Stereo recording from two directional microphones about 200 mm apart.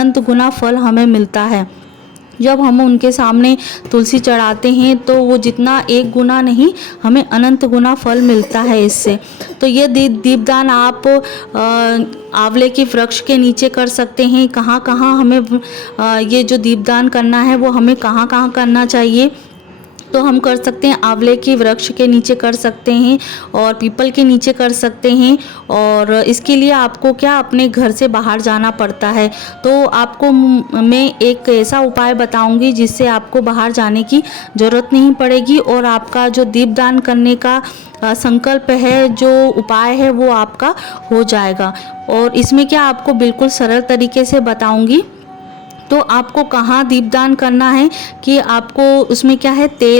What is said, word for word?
अनंत गुना फल हमें मिलता है। जब हम उनके सामने तुलसी चढ़ाते हैं तो वो जितना एक गुना नहीं, हमें अनंत गुना फल मिलता है इससे। तो ये दीपदान आप आंवले के वृक्ष के नीचे कर सकते हैं। कहाँ कहाँ हमें ये जो दीपदान करना है वो हमें कहाँ कहाँ करना चाहिए, तो हम कर सकते हैं आंवले के वृक्ष के नीचे कर सकते हैं और पीपल के नीचे कर सकते हैं। और इसके लिए आपको क्या अपने घर से बाहर जाना पड़ता है। तो आपको मैं एक ऐसा उपाय बताऊंगी जिससे आपको बाहर जाने की ज़रूरत नहीं पड़ेगी और आपका जो दीपदान करने का संकल्प है, जो उपाय है, वो आपका हो जाएगा। और इसमें क्या आपको बिल्कुल सरल तरीके से बताऊंगी। तो आपको कहाँ दीपदान करना है कि आपको उसमें क्या है, तेल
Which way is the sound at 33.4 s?
45° left (ahead or behind).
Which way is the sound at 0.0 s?
45° left (ahead or behind).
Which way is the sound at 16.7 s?
45° left (ahead or behind).